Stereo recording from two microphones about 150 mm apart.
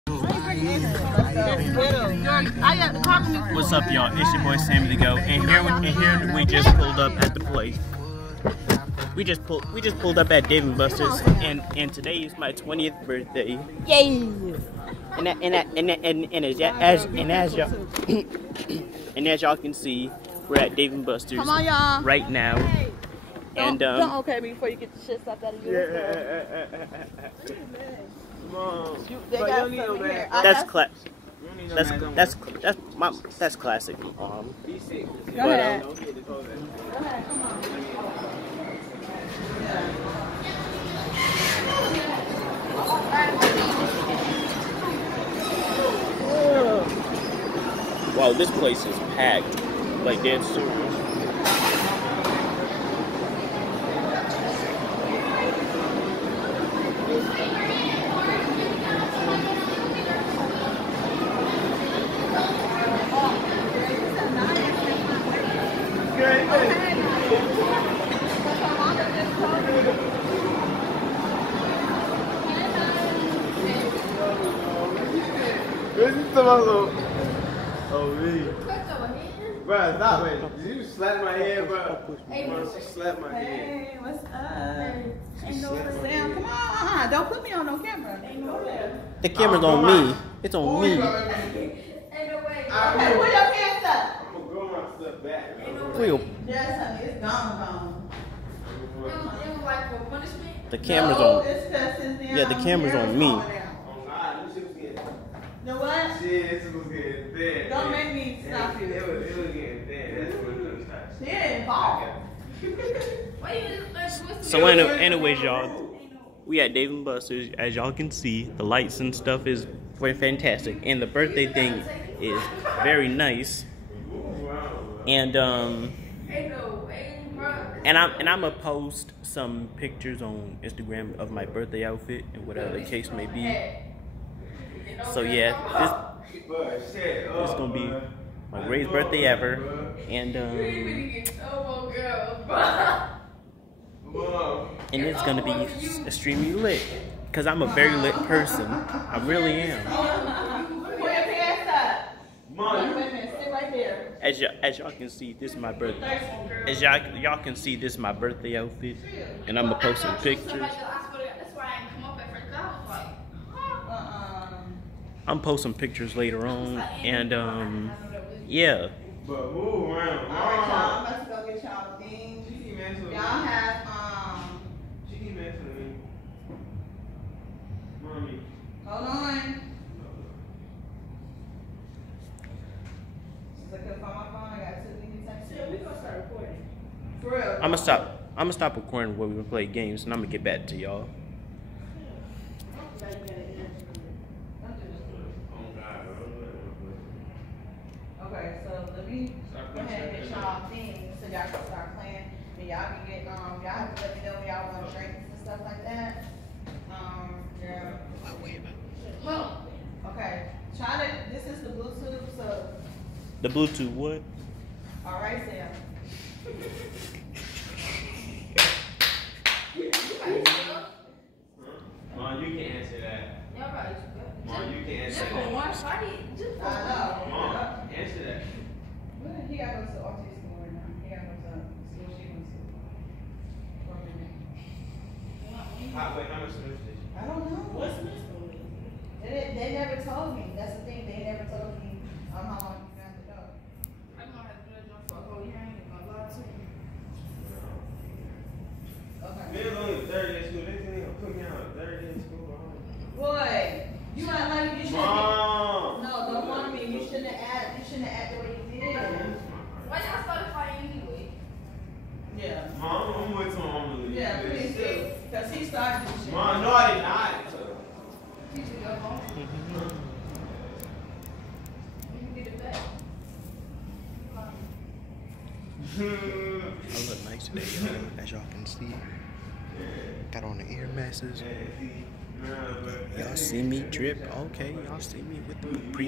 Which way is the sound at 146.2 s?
10° right (ahead or behind).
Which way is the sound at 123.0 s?
75° right (ahead or behind).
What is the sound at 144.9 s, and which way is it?
Speech, 20° right (ahead or behind).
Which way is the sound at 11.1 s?
Centre (ahead or behind).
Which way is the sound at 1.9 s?
5° right (ahead or behind).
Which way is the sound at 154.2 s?
10° right (ahead or behind).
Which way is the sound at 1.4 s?
5° right (ahead or behind).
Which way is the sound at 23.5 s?
5° right (ahead or behind).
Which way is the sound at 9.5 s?
20° left (ahead or behind).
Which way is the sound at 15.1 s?
Centre (ahead or behind).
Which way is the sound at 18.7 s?
10° right (ahead or behind).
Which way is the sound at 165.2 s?
15° right (ahead or behind).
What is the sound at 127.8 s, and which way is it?
Speech, 10° right (ahead or behind).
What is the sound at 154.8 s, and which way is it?
Speech, 5° left (ahead or behind).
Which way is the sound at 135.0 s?
15° right (ahead or behind).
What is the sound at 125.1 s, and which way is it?
Speech, 20° right (ahead or behind).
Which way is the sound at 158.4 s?
35° right (ahead or behind).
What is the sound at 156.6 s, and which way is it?
A man's voice, 5° right (ahead or behind).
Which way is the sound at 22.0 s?
15° right (ahead or behind).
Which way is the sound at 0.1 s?
10° right (ahead or behind).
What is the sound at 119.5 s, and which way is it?
A man's voice, 65° right (ahead or behind).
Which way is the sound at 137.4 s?
20° right (ahead or behind).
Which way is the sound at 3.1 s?
5° right (ahead or behind).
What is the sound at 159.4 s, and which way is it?
A man's voice, 70° right (ahead or behind).